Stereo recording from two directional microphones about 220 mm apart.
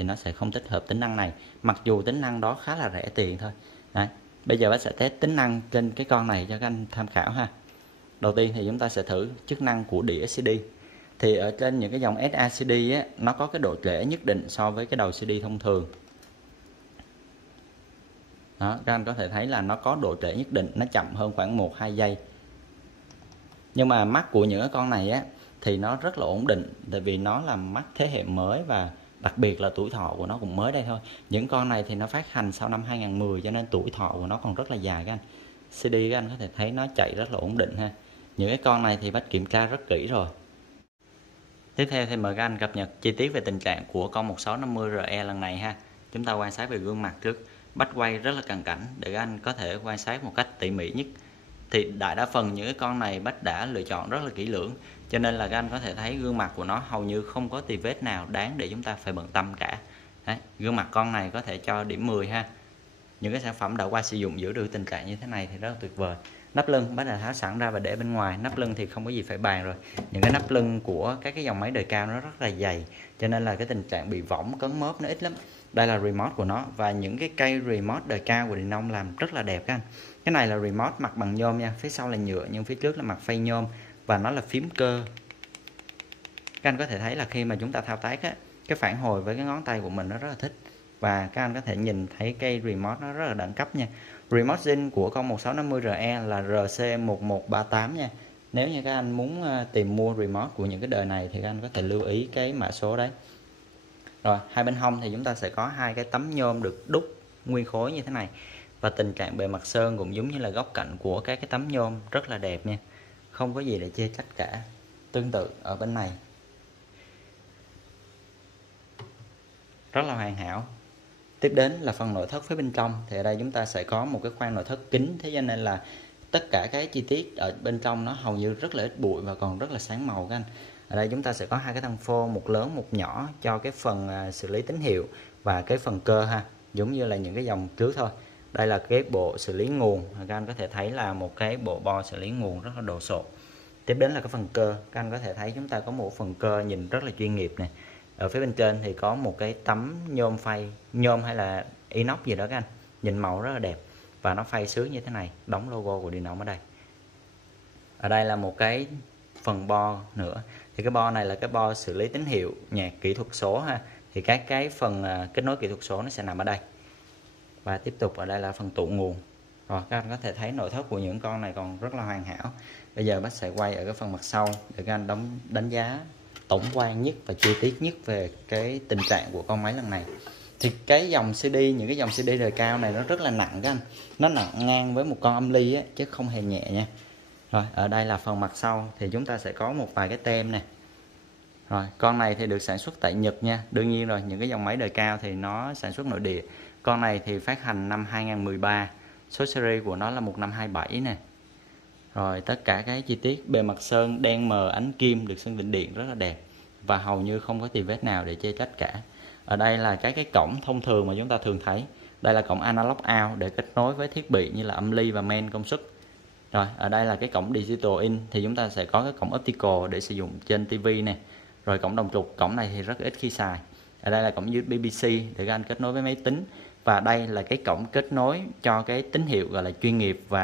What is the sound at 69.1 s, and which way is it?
Speech, 10° right (ahead or behind).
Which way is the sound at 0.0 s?
25° right (ahead or behind).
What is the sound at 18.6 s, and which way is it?
Speech, 20° right (ahead or behind).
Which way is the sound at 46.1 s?
5° left (ahead or behind).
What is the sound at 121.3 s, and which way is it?
Speech, 15° right (ahead or behind).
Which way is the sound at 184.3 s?
25° right (ahead or behind).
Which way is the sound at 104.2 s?
20° right (ahead or behind).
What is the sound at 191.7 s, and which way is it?
Speech, 20° right (ahead or behind).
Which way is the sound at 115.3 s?
15° right (ahead or behind).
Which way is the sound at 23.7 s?
25° right (ahead or behind).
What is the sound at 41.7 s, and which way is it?
A man's voice, 5° right (ahead or behind).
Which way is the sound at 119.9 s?
5° right (ahead or behind).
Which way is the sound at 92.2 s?
10° right (ahead or behind).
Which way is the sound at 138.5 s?
15° right (ahead or behind).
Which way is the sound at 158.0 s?
10° right (ahead or behind).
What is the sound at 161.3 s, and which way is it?
Speech, 10° right (ahead or behind).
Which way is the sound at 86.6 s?
5° right (ahead or behind).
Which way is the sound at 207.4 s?
25° right (ahead or behind).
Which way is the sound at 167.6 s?
10° right (ahead or behind).